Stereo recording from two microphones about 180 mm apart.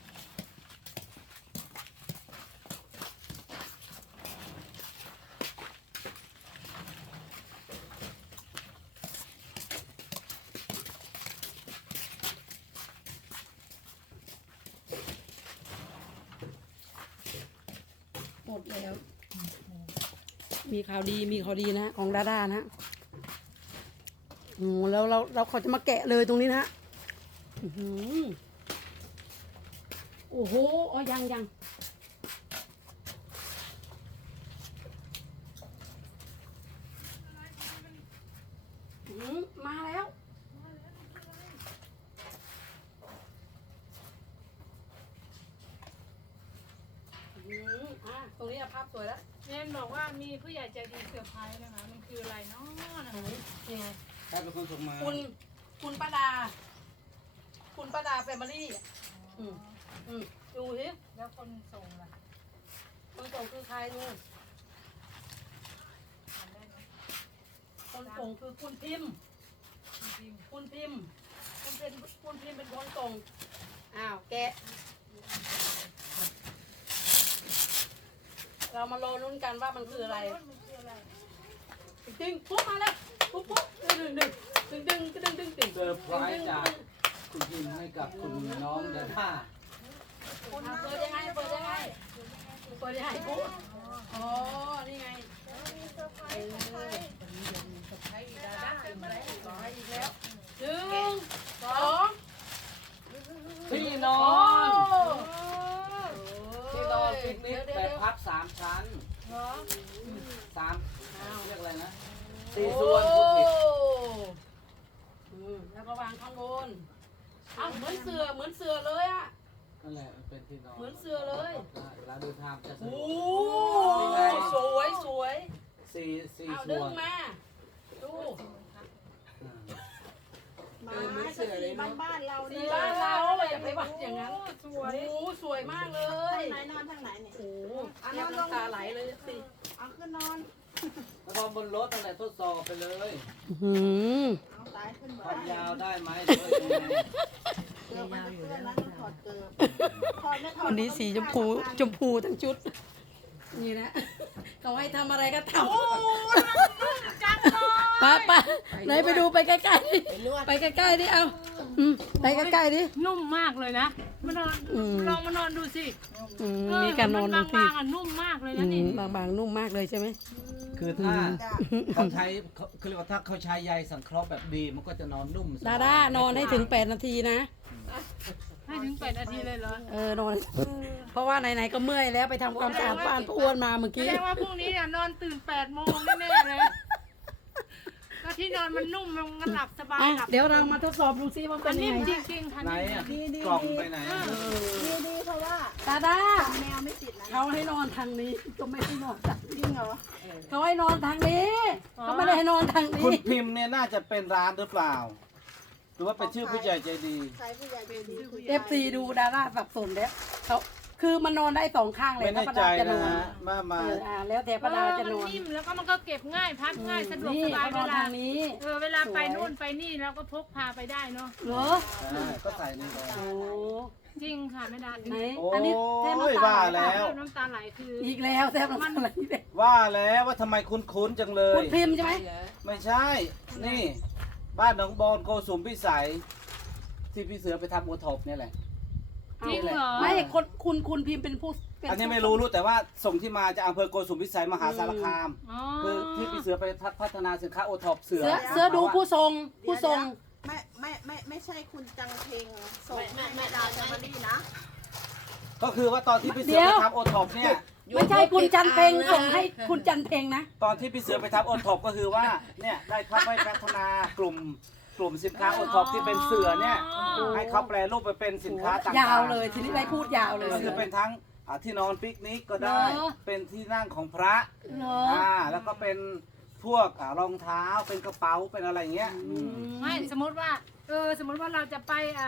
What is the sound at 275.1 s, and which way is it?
Speech, 15° left (ahead or behind).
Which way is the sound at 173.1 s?
65° left (ahead or behind).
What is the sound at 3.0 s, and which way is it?
Horse, 25° left (ahead or behind).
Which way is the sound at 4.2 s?
40° left (ahead or behind).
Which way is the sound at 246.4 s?
15° left (ahead or behind).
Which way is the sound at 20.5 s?
40° left (ahead or behind).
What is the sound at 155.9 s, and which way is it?
A woman's voice, 25° left (ahead or behind).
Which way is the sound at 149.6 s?
10° left (ahead or behind).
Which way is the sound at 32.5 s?
10° right (ahead or behind).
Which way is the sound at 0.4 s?
55° left (ahead or behind).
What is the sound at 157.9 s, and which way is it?
A woman's voice, 30° left (ahead or behind).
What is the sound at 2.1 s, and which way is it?
Clip-clop, 20° left (ahead or behind).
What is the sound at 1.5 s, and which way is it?
Horse, 30° left (ahead or behind).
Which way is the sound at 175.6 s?
30° left (ahead or behind).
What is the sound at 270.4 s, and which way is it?
Speech, 15° left (ahead or behind).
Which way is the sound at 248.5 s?
5° right (ahead or behind).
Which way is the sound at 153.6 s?
50° left (ahead or behind).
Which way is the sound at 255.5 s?
20° left (ahead or behind).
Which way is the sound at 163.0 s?
10° left (ahead or behind).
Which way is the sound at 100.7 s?
Centre (ahead or behind).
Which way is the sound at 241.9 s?
20° left (ahead or behind).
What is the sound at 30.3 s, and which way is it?
Speech, 65° right (ahead or behind).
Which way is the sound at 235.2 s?
20° left (ahead or behind).